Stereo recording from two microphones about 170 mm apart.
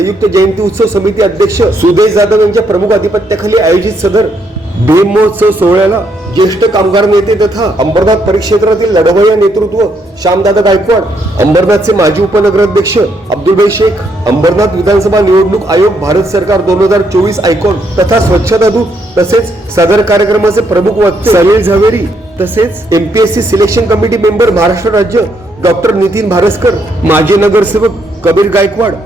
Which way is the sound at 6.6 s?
25° right (ahead or behind).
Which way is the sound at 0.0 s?
20° right (ahead or behind).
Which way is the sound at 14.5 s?
20° right (ahead or behind).